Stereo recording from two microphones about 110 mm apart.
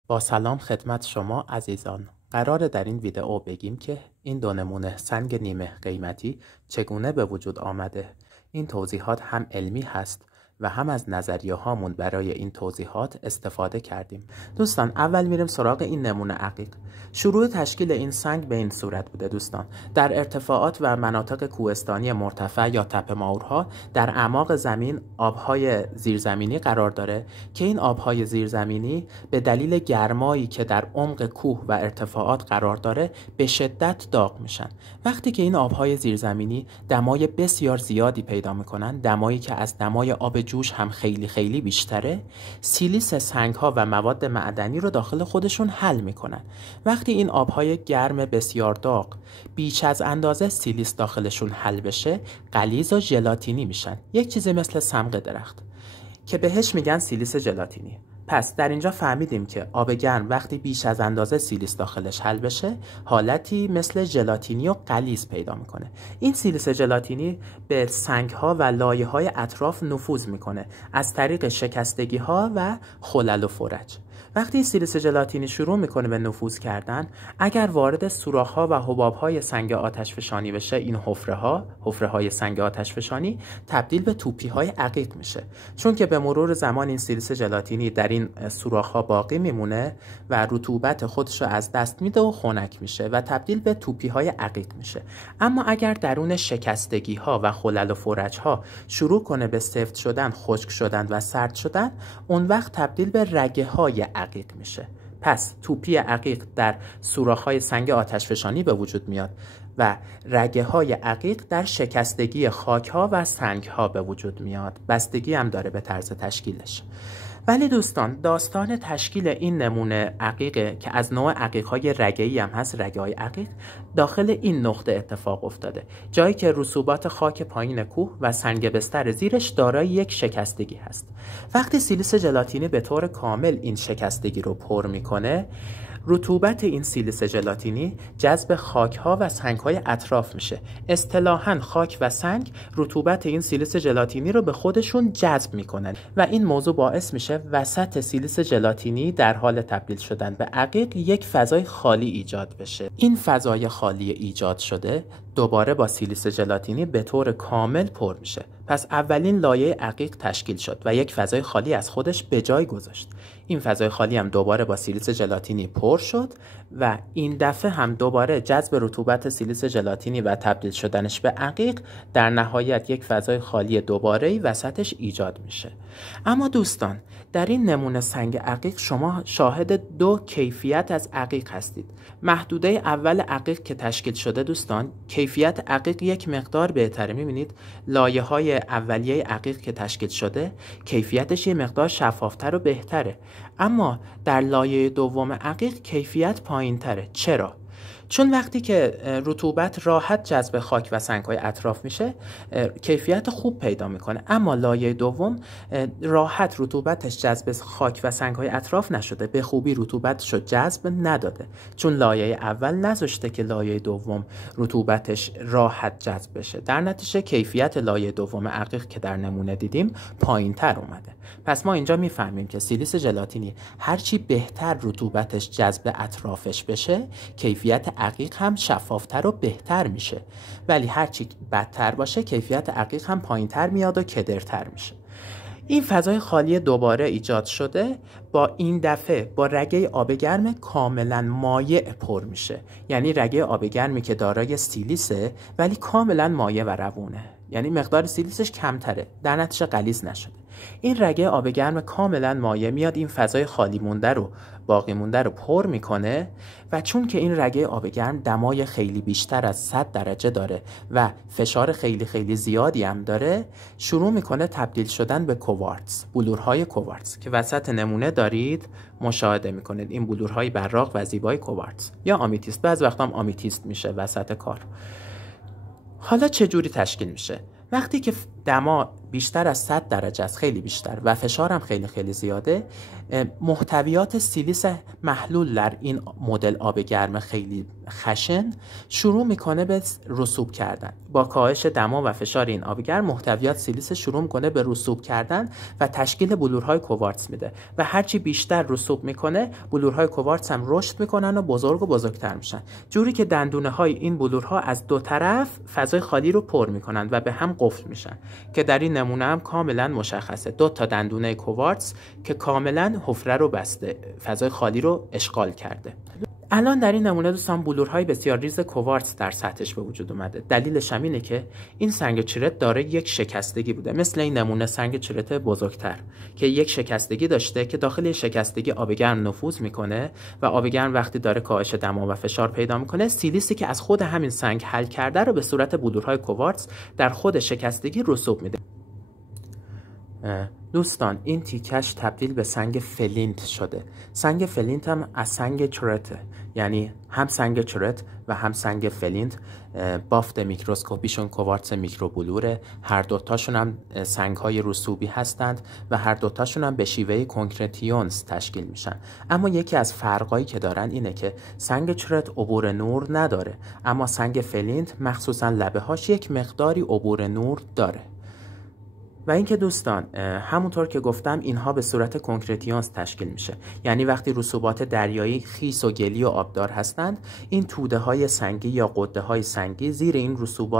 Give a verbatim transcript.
با سلام خدمت شما عزیزان. قراره در این ویدئو بگیم که این دو نمونه سنگ نیمه قیمتی چگونه به وجود آمده. این توضیحات هم علمی هست و هم از نظریه هامون برای این توضیحات استفاده کردیم. دوستان اول میریم سراغ این نمونه عقیق. شروع تشکیل این سنگ به این صورت بوده دوستان. در ارتفاعات و مناطق کوهستانی مرتفع یا تپه ماهورها در اعماق زمین آبهای زیرزمینی قرار داره که این آبهای زیرزمینی به دلیل گرمایی که در عمق کوه و ارتفاعات قرار داره به شدت داغ میشن. وقتی که این آبهای زیرزمینی دمای بسیار زیادی پیدا میکنن، دمایی که از دمای آب جوش هم خیلی خیلی بیشتره، سیلیس سنگ ها و مواد معدنی رو داخل خودشون حل میکنن. وقتی این آبهای گرم بسیار داغ بیش از اندازه سیلیس داخلشون حل بشه، غلیظ و ژلاتینی میشن، یک چیزی مثل صمغ درخت که بهش میگن سیلیس ژلاتینی. پس در اینجا فهمیدیم که آب گرم وقتی بیش از اندازه سیلیس داخلش حل بشه، حالتی مثل ژلاتینی و غلیظ پیدا میکنه. این سیلیس ژلاتینی به سنگ ها و لایه های اطراف نفوذ میکنه از طریق شکستگی ها و خلل و فرج. وقتی سیلیس ژلاتینی شروع میکنه به نفوذ کردن، اگر وارد سوراخ ها و حباب های سنگ آتشفشانی بشه، این حفره ها حفره های سنگ آتشفشانی تبدیل به توپی های عقیق میشه. چون که به مرور زمان این سیلیس ژلاتینی در این سوراخ ها باقی میمونه و رطوبت خودش رو از دست میده و خنک میشه و تبدیل به توپی های عقیق میشه. اما اگر درون شکستگی ها و خلل و فرج ها شروع کنه به سفت شدن، خشک شدن و سرد شدن، اون وقت تبدیل به رگه های عقیق میشه. پس توپی عقیق در سوراخ‌های سنگ آتشفشانی به وجود میاد و رگه های عقیق در شکستگی خاک ها و سنگ ها به وجود میاد. بستگی هم داره به طرز تشکیلش. ولی دوستان داستان تشکیل این نمونه عقیق که از نوع عقیق های رگه‌ای هم هست، رگه های عقیق، داخل این نقطه اتفاق افتاده، جایی که رسوبات خاک پایین کوه و سنگ بستر زیرش دارای یک شکستگی هست. وقتی سیلیس ژلاتینی به طور کامل این شکستگی رو پر میکنه، رطوبت این سیلیس ژلاتینی جذب خاک ها و سنگ های اطراف میشه. اصطلاحاً خاک و سنگ رطوبت این سیلیس ژلاتینی رو به خودشون جذب میکنن و این موضوع باعث میشه وسط سیلیس ژلاتینی در حال تبدیل شدن به عقیق یک فضای خالی ایجاد بشه. این فضای خالی ایجاد شده دوباره با سیلیس ژلاتینی به طور کامل پر میشه. پس اولین لایه عقیق تشکیل شد و یک فضای خالی از خودش به جای گذاشت. این فضای خالی هم دوباره با سیلیس ژلاتینی پر شد و این دفعه هم دوباره جذب رطوبت سیلیس ژلاتینی و تبدیل شدنش به عقیق در نهایت یک فضای خالی دوباره‌ای وسطش ایجاد میشه. اما دوستان در این نمونه سنگ عقیق شما شاهد دو کیفیت از عقیق هستید. محدوده اول عقیق که تشکیل شده دوستان، کیفیت عقیق یک مقدار بهتره. میبینید لایه های اولیه عقیق که تشکیل شده کیفیتش یک مقدار شفافتر و بهتره، اما در لایه دوم عقیق کیفیت پایین تره. چرا؟ چون وقتی که رطوبت راحت جذب خاک و سنگ‌های اطراف میشه کیفیت خوب پیدا میکنه، اما لایه دوم راحت رطوبتش جذب خاک و سنگ‌های اطراف نشده، به خوبی رطوبتش رو جذب نداده، چون لایه اول نذاشته که لایه دوم رطوبتش راحت جذب بشه. در نتیجه کیفیت لایه دوم عقیق که در نمونه دیدیم پایین‌تر اومده. پس ما اینجا میفهمیم که سیلیس ژلاتینی هرچی بهتر رطوبتش جذب اطرافش بشه کیفیت عقیق هم شفافتر و بهتر میشه، ولی هرچی بدتر باشه کیفیت عقیق هم پایینتر میاد و کدرتر میشه. این فضای خالی دوباره ایجاد شده، با این دفعه با رگه آب گرم کاملا مایع پر میشه، یعنی رگه آب گرمی که دارای سیلیسه ولی کاملا مایع و روونه، یعنی مقدار سیلیسش کمتره، در نتیجه غلیظ نشده. این رگه آب گرم کاملا مایع میاد این فضای خالی مونده رو باقی مونده رو پر میکنه و چون که این رگه آب گرم دمای خیلی بیشتر از صد درجه داره و فشار خیلی خیلی زیادی هم داره، شروع میکنه تبدیل شدن به کوارتز، بلورهای کوارتز که وسط نمونه دارید مشاهده میکنید. این بلورهای براق و زیبای کوارتز یا آمیتیست، بعضی وقتا هم آمیتیست میشه وسط کار. حالا چه جوری تشکیل میشه؟ وقتی که دما بیشتر از صد درجه است، خیلی بیشتر، و فشارم خیلی خیلی زیاده، محتویات سیلیس محلول در این مدل آب گرم خیلی خشن شروع میکنه به رسوب کردن. با کاهش دما و فشار این آب گرم محتویات سیلیس شروع میکنه به رسوب کردن و تشکیل بلورهای کوارتز میده و هرچی بیشتر رسوب میکنه بلورهای کوارتز هم رشد میکنن و بزرگ و بزرگتر میشن، جوری که دندونه های این بلورها از دو طرف فضای خالی رو پر میکنن و به هم قفل میشن که در این نمونه هم کاملا مشخصه. دو تا دندونه کوارتز که کاملا حفره رو بسته، فضای خالی رو اشغال کرده. الان در این نمونه دوستان بلورهای بسیار ریز کوارتز در سطحش به وجود اومده. دلیلش هم اینه که این سنگ چرت داره یک شکستگی بوده، مثل این نمونه سنگ چرت بزرگتر که یک شکستگی داشته که داخل این شکستگی آب گرم نفوذ میکنه و آب گرم وقتی داره کاهش دما و فشار پیدا میکنه، سیلیسی که از خود همین سنگ حل کرده رو به صورت بلورهای کوارتز در خود شکستگی رسوب میده. دوستان این تیکش تبدیل به سنگ فلینت شده. سنگ فلینت هم از سنگ چرته، یعنی هم سنگ چرت و هم سنگ فلینت بافت میکروسکوپیشون کوارتز میکروبلوره، هر دوتاشون هم سنگ های رسوبی هستند و هر دوتاشون هم به شیوه کنکرتیونز تشکیل میشن. اما یکی از فرقایی که دارن اینه که سنگ چرت عبور نور نداره، اما سنگ فلینت مخصوصا لبه هاش یک مقداری عبور نور داره. و اینکه دوستان همونطور که گفتم اینها به صورت کنکرتیونز تشکیل میشه، یعنی وقتی رسوبات دریایی خیس و گلی و آبدار هستند، این توده های سنگی یا قده های سنگی زیر این رسوبات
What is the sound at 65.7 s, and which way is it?
Speech, 25° right (ahead or behind).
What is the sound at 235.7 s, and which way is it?
Speech, 10° right (ahead or behind).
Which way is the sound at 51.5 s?
50° right (ahead or behind).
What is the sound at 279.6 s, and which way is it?
Speech, 35° right (ahead or behind).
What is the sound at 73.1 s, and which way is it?
Speech, 40° right (ahead or behind).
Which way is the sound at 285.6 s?
40° right (ahead or behind).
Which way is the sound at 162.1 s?
30° right (ahead or behind).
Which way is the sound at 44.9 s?
55° right (ahead or behind).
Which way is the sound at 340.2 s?
20° right (ahead or behind).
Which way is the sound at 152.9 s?
40° right (ahead or behind).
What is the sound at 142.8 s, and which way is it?
Speech, 15° right (ahead or behind).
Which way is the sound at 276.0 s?
10° right (ahead or behind).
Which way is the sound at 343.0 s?
45° right (ahead or behind).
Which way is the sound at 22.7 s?
55° right (ahead or behind).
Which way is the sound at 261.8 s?
30° right (ahead or behind).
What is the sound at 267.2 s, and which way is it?
Speech, 5° left (ahead or behind).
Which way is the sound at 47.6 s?
55° right (ahead or behind).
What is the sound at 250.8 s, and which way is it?
Speech, 15° right (ahead or behind).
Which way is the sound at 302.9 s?
20° right (ahead or behind).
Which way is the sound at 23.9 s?
35° right (ahead or behind).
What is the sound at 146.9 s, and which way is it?
Speech, centre (ahead or behind).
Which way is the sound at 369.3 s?
20° right (ahead or behind).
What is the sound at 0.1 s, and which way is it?
Speech, 40° right (ahead or behind).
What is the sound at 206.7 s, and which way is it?
Speech, 35° right (ahead or behind).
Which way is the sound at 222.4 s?
40° right (ahead or behind).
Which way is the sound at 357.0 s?
40° right (ahead or behind).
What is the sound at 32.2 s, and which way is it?
Speech, 50° right (ahead or behind).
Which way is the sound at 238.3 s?
Centre (ahead or behind).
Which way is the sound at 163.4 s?
10° right (ahead or behind).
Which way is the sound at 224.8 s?
50° right (ahead or behind).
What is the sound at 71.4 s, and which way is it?
Speech, 20° right (ahead or behind).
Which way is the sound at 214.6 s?
25° right (ahead or behind).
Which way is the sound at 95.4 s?
20° right (ahead or behind).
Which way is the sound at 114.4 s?
25° right (ahead or behind).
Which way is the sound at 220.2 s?
30° right (ahead or behind).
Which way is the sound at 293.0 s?
35° right (ahead or behind).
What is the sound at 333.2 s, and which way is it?
Speech, 5° right (ahead or behind).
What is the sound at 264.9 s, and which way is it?
Speech, 35° right (ahead or behind).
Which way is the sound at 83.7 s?
35° right (ahead or behind).